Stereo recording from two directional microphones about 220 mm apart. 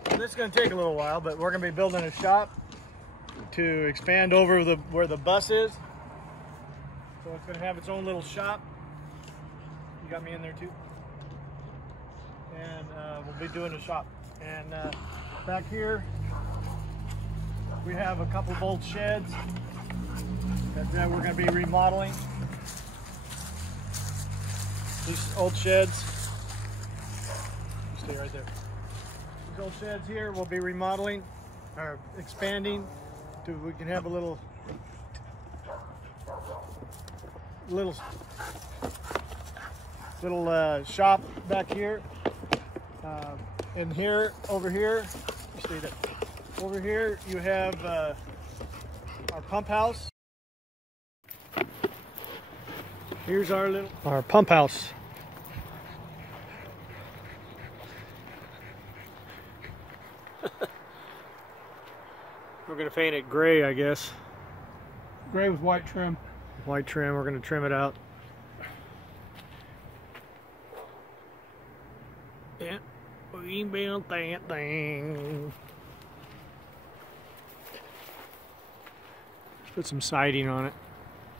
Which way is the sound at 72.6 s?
Centre (ahead or behind).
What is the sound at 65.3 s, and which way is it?
Speech, 40° left (ahead or behind).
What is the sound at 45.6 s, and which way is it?
Speech, 30° left (ahead or behind).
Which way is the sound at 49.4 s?
Centre (ahead or behind).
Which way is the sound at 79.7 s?
Centre (ahead or behind).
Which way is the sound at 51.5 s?
25° left (ahead or behind).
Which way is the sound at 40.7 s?
5° left (ahead or behind).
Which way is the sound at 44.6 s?
10° left (ahead or behind).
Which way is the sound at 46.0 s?
35° left (ahead or behind).